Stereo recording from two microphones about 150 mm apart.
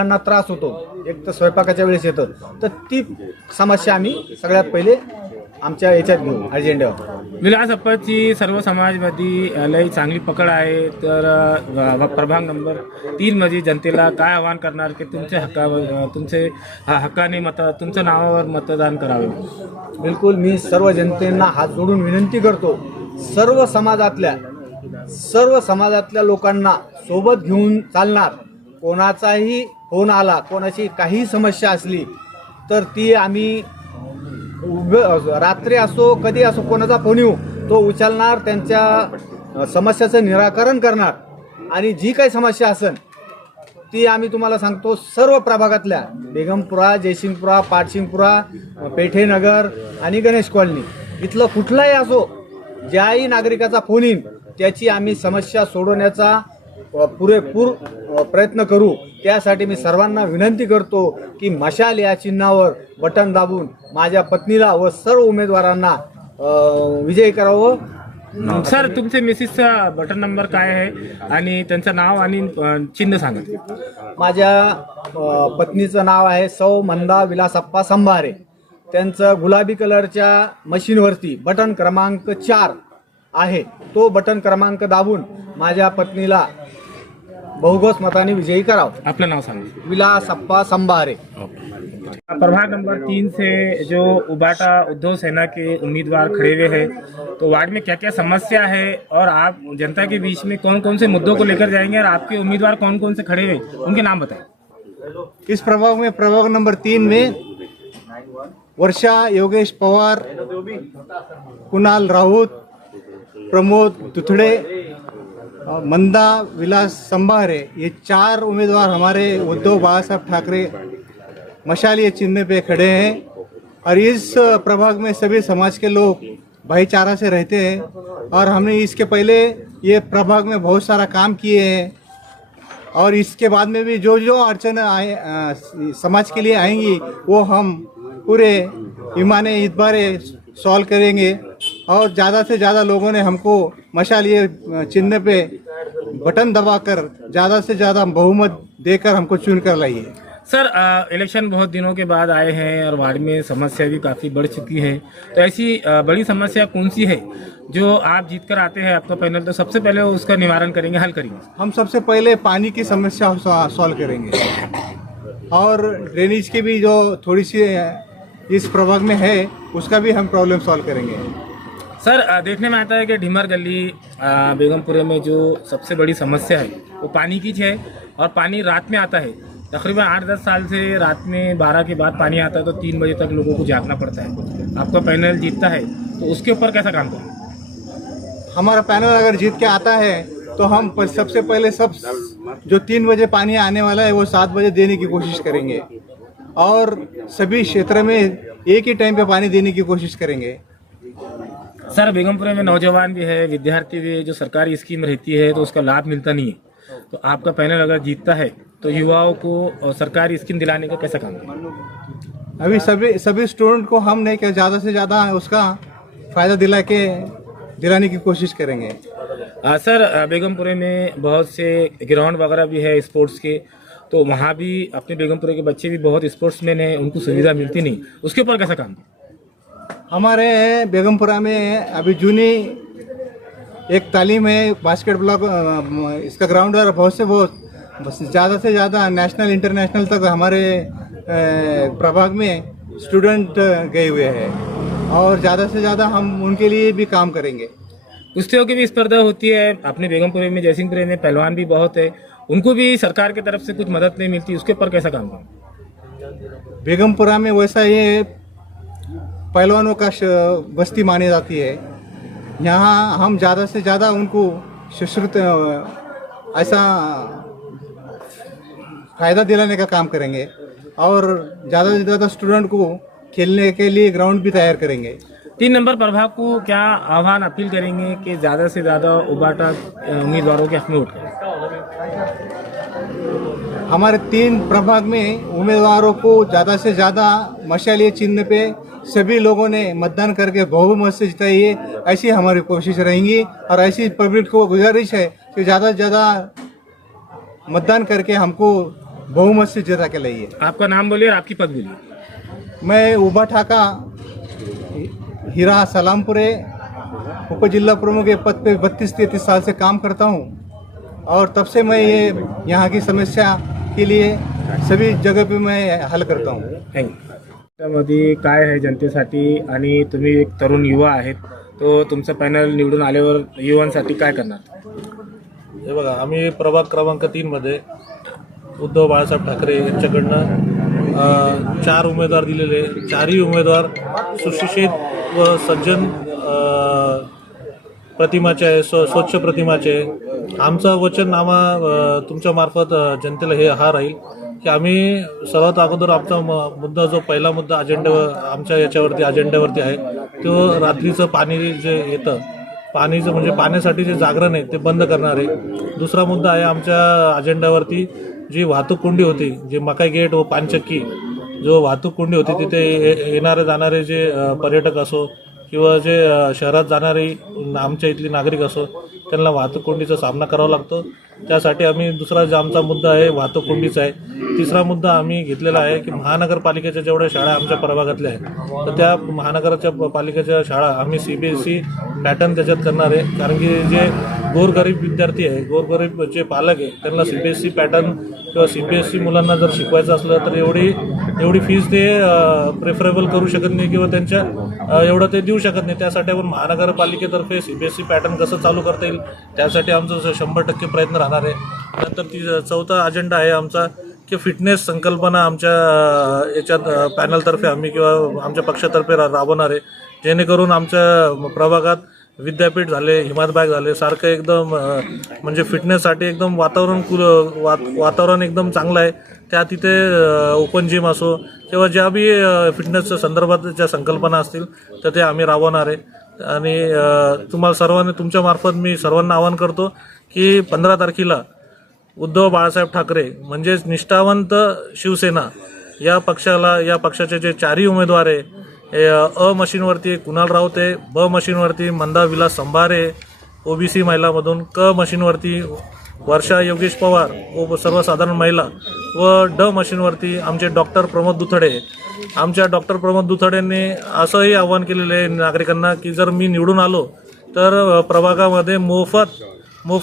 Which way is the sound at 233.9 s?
90° left.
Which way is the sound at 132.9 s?
90° left.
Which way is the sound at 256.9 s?
90° left.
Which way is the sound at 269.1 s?
90° left.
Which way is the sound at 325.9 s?
65° left (ahead or behind).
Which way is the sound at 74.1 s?
90° left.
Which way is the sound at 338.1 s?
70° left (ahead or behind).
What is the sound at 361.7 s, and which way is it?
A man's voice, 65° left (ahead or behind).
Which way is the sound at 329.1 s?
75° left (ahead or behind).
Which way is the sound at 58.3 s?
85° left.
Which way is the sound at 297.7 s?
90° left.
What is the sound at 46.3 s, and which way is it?
A man's voice, 85° left.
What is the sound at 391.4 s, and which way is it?
A man's voice, 80° left.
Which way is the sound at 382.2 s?
80° left.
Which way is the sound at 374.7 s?
70° left (ahead or behind).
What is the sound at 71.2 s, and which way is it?
Speech, 90° left.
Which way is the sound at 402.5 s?
15° left (ahead or behind).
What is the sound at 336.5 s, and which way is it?
Mantra, 65° left (ahead or behind).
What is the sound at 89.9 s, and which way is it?
A man's voice, 30° left (ahead or behind).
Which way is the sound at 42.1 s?
80° left.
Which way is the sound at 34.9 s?
85° left.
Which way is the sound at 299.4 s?
90° left.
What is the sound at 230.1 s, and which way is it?
A man's voice, 90° left.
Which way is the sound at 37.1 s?
85° left.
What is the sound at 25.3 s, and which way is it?
A man's voice, 75° left (ahead or behind).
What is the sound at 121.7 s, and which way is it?
A man's voice, 90° left.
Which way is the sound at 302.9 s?
90° left.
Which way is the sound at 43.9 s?
85° left.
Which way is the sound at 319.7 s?
90° left.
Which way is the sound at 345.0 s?
75° left (ahead or behind).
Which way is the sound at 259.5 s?
90° left.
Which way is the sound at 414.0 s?
15° left (ahead or behind).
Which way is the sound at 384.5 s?
75° left (ahead or behind).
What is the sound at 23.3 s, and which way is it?
A man's voice, 70° left (ahead or behind).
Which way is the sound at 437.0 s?
15° left (ahead or behind).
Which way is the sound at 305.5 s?
90° left.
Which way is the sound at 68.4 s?
20° left (ahead or behind).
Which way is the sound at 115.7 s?
80° left.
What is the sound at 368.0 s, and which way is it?
A man's voice, 70° left (ahead or behind).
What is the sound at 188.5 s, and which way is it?
A man's voice, 90° left.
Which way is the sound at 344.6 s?
80° left.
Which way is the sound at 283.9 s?
90° left.